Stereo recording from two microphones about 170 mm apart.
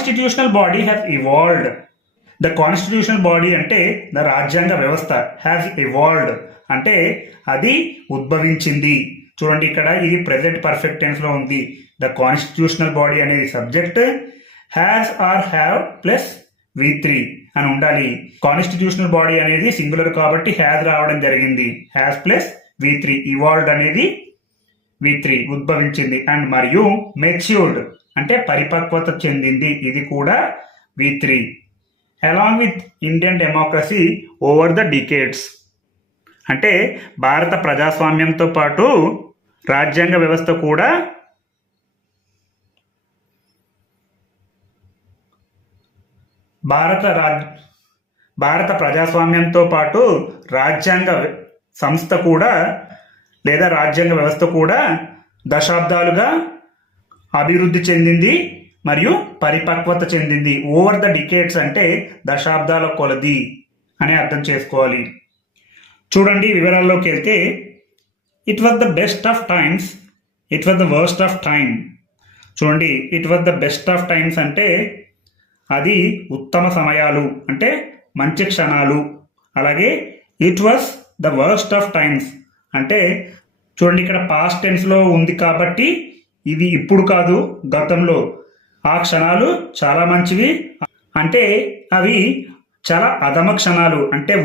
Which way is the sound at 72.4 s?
35° left (ahead or behind).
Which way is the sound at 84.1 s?
35° left (ahead or behind).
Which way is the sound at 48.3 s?
25° left (ahead or behind).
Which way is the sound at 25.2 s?
35° left (ahead or behind).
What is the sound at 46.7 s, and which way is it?
Speech, 35° left (ahead or behind).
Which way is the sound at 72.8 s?
35° left (ahead or behind).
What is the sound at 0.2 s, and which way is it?
A man's voice, 35° left (ahead or behind).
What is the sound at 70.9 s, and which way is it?
Speech, 35° left (ahead or behind).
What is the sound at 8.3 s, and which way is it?
A man's voice, 30° left (ahead or behind).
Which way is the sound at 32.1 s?
35° left (ahead or behind).